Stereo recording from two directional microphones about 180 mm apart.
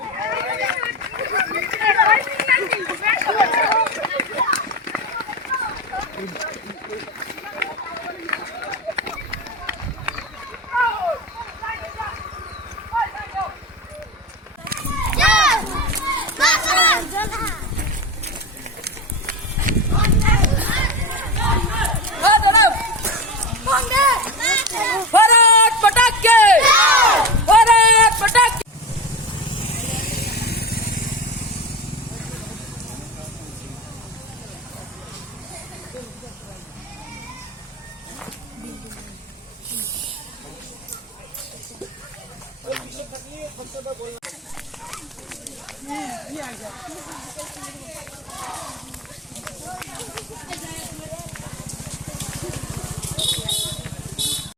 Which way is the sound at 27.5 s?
Centre (ahead or behind).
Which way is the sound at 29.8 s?
50° left (ahead or behind).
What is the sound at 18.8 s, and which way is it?
Run, 50° right (ahead or behind).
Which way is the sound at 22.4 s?
20° left (ahead or behind).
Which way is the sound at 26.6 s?
10° right (ahead or behind).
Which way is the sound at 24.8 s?
15° left (ahead or behind).